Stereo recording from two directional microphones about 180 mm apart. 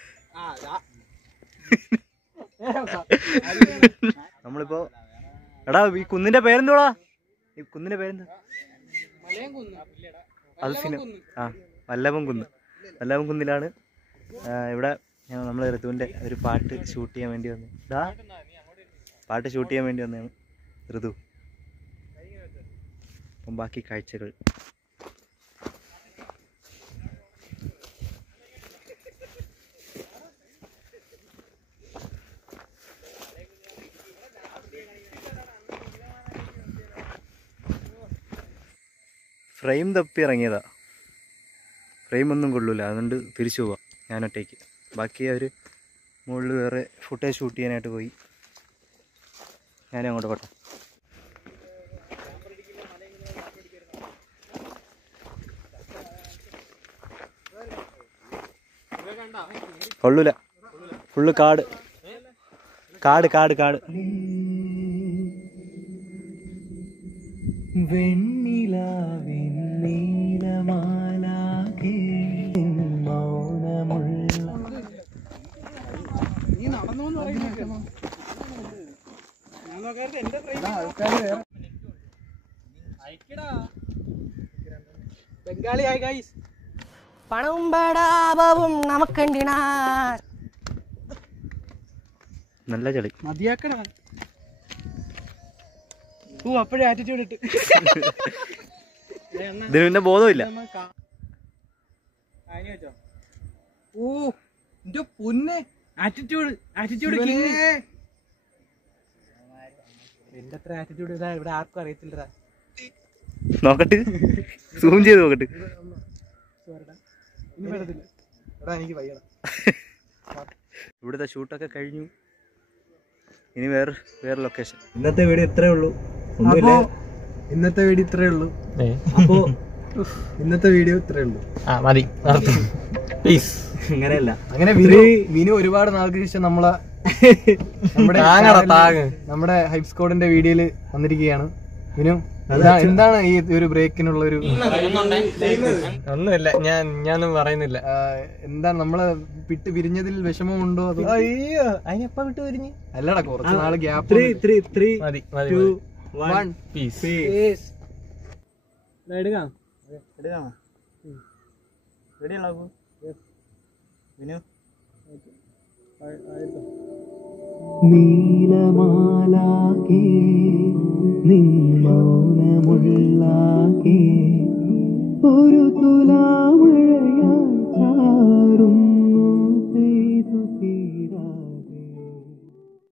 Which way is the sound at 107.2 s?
30° left (ahead or behind).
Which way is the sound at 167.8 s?
10° left (ahead or behind).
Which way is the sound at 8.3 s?
40° right (ahead or behind).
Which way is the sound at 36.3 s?
5° right (ahead or behind).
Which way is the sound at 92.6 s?
10° right (ahead or behind).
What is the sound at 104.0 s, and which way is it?
Speech, 30° left (ahead or behind).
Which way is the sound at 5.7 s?
5° right (ahead or behind).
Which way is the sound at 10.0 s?
55° right (ahead or behind).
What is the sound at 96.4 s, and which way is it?
Speech, 45° right (ahead or behind).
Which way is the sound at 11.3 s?
5° right (ahead or behind).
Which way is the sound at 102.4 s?
75° right (ahead or behind).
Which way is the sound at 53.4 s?
5° right (ahead or behind).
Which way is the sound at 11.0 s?
70° right (ahead or behind).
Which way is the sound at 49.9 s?
10° right (ahead or behind).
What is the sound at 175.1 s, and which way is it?
Music, 20° left (ahead or behind).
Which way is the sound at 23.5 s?
5° right (ahead or behind).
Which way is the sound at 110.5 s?
Centre (ahead or behind).